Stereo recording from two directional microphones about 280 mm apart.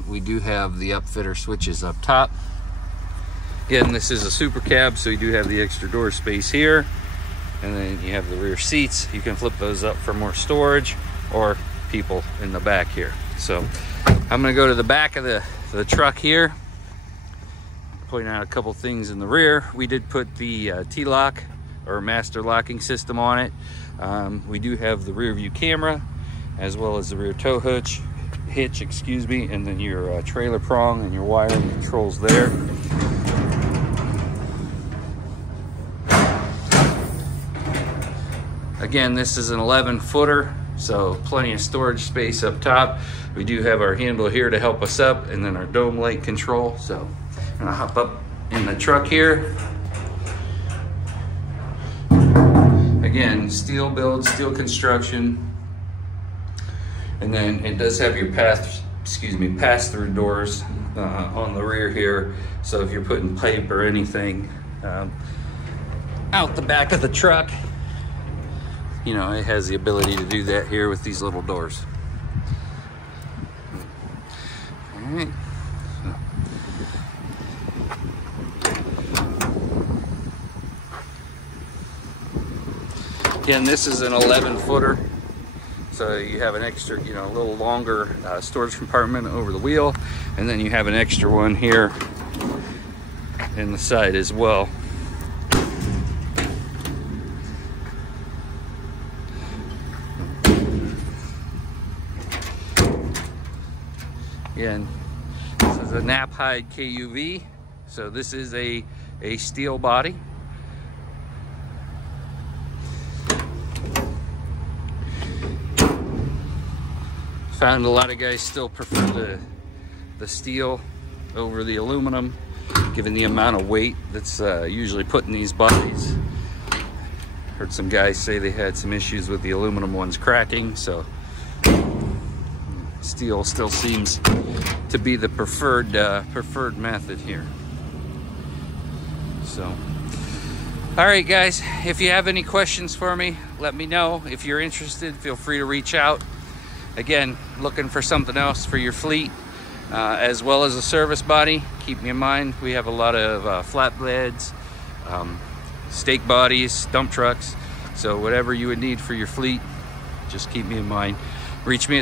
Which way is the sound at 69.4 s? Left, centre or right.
Left.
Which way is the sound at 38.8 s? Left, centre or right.
Centre.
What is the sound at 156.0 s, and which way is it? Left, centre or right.
Speech, centre.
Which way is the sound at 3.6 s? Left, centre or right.
Centre.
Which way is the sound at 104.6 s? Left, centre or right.
Centre.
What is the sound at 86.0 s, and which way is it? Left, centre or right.
Speech, centre.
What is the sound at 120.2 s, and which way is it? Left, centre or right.
Speech, centre.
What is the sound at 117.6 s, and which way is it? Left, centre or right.
Speech, centre.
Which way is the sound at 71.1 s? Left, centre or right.
Centre.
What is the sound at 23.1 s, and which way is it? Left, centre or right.
Speech, centre.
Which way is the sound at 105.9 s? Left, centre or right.
Centre.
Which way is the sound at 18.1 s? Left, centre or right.
Centre.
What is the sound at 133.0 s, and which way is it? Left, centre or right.
Speech, centre.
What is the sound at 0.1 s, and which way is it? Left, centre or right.
Speech, left.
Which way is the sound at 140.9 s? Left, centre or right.
Centre.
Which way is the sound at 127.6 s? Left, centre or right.
Centre.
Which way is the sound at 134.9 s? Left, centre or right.
Centre.